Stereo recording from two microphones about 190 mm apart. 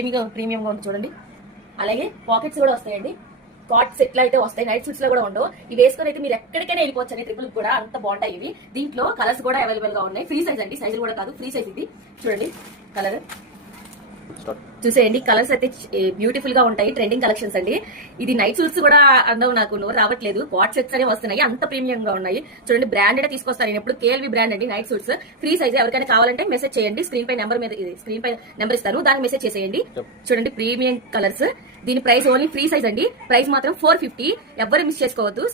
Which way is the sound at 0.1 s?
15° right (ahead or behind).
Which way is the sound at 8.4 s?
20° right (ahead or behind).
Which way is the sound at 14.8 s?
45° right (ahead or behind).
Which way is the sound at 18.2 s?
50° right (ahead or behind).